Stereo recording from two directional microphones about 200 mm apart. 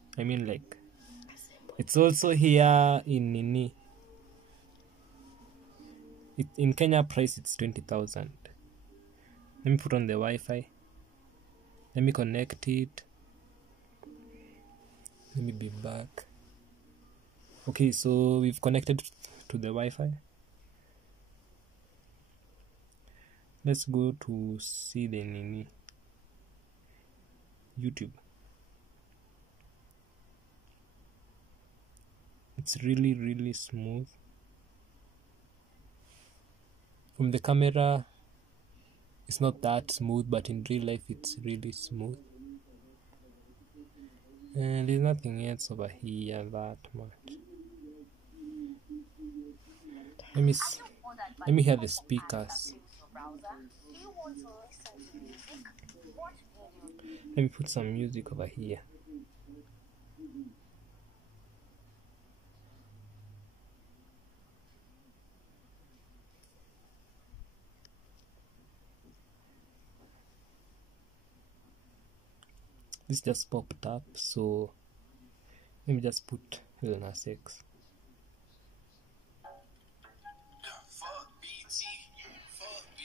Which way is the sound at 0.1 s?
40° right (ahead or behind).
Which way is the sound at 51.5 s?
30° right (ahead or behind).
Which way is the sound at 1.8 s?
45° right (ahead or behind).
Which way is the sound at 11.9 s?
45° right (ahead or behind).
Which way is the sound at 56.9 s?
35° right (ahead or behind).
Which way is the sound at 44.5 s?
30° right (ahead or behind).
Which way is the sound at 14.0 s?
50° right (ahead or behind).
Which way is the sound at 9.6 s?
45° right (ahead or behind).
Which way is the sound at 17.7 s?
40° right (ahead or behind).